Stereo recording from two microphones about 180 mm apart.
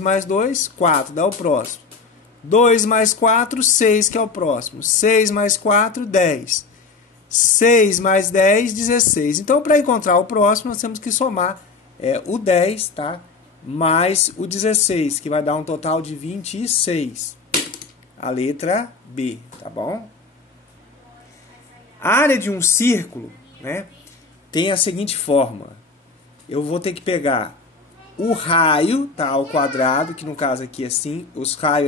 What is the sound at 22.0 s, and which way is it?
Speech, 15° left (ahead or behind).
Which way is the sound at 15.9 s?
35° left (ahead or behind).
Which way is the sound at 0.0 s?
45° left (ahead or behind).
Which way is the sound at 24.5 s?
25° left (ahead or behind).